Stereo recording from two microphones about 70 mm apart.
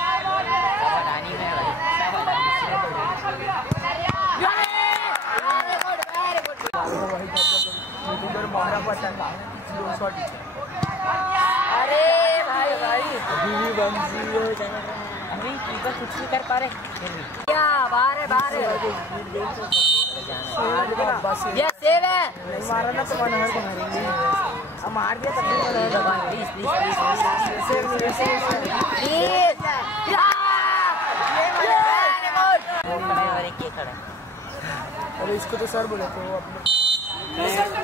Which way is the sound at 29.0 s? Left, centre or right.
Left.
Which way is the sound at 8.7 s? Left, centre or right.
Left.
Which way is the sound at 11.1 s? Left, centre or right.
Right.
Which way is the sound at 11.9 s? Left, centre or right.
Left.